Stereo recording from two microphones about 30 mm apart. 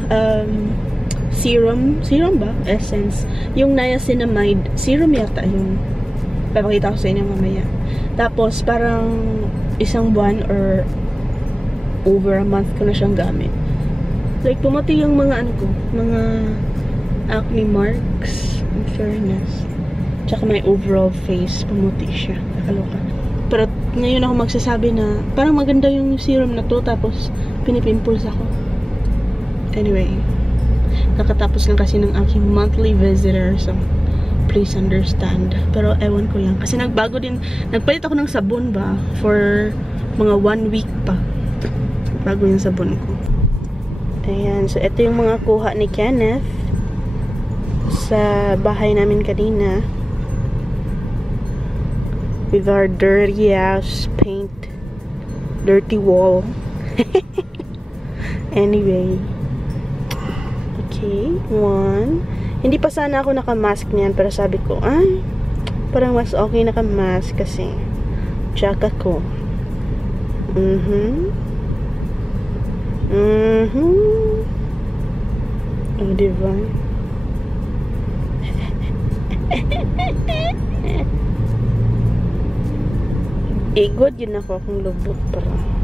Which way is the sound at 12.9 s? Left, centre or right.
Centre.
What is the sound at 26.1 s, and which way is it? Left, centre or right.
A woman's voice, centre.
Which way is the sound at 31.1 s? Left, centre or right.
Centre.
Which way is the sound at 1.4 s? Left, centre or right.
Centre.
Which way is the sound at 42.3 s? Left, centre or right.
Centre.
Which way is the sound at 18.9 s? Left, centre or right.
Centre.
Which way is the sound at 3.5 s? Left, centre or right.
Centre.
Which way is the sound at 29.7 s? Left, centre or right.
Centre.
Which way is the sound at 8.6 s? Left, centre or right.
Centre.